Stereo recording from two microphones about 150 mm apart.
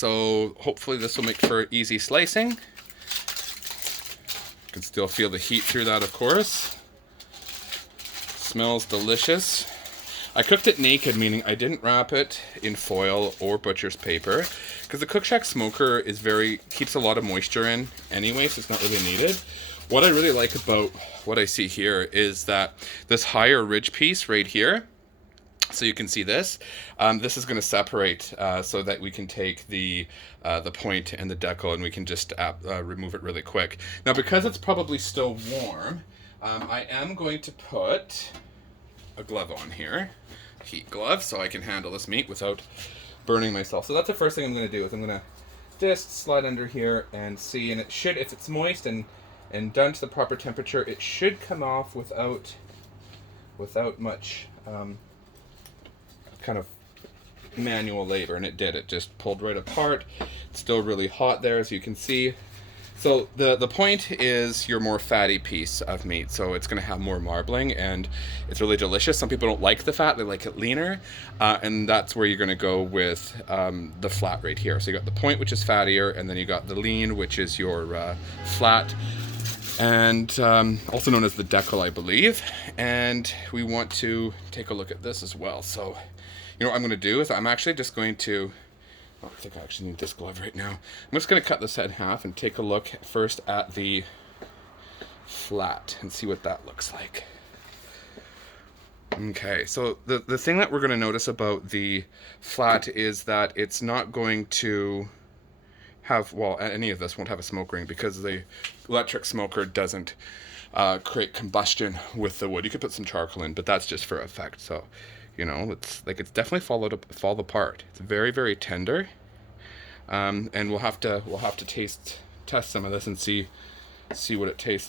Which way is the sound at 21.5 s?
Centre (ahead or behind).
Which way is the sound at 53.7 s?
80° left.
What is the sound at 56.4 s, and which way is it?
Speech, 70° left (ahead or behind).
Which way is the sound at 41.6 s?
5° left (ahead or behind).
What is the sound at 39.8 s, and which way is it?
Speech, 10° left (ahead or behind).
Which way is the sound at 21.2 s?
25° left (ahead or behind).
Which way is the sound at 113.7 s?
10° left (ahead or behind).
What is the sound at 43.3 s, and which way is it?
Speech, 55° left (ahead or behind).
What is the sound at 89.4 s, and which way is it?
Speech, 50° left (ahead or behind).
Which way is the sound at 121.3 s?
50° left (ahead or behind).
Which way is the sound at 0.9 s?
30° left (ahead or behind).